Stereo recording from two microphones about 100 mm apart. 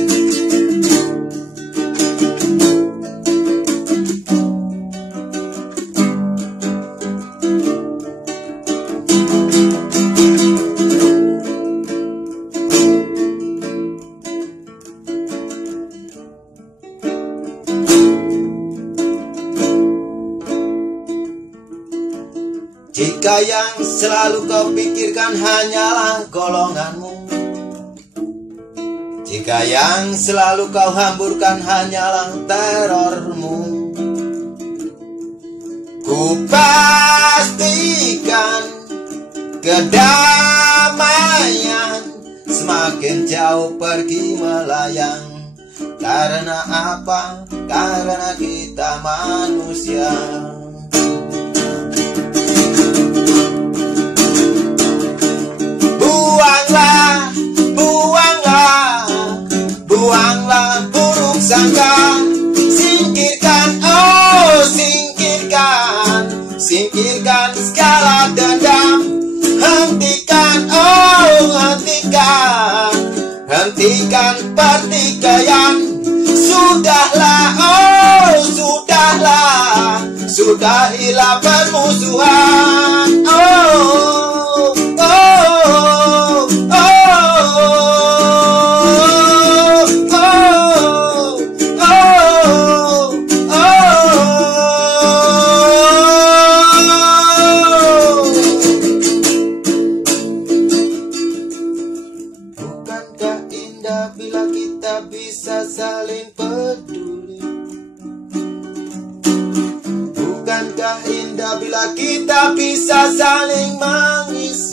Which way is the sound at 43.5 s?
5° right (ahead or behind).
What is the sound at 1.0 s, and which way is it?
Music, 25° right (ahead or behind).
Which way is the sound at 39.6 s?
Centre (ahead or behind).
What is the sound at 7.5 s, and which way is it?
Music, 30° right (ahead or behind).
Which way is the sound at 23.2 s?
5° left (ahead or behind).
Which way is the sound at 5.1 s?
30° right (ahead or behind).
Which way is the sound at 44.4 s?
Centre (ahead or behind).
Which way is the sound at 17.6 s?
35° right (ahead or behind).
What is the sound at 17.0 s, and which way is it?
Music, 20° right (ahead or behind).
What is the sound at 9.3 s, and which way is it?
Music, 30° right (ahead or behind).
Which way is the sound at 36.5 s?
Centre (ahead or behind).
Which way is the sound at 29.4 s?
5° right (ahead or behind).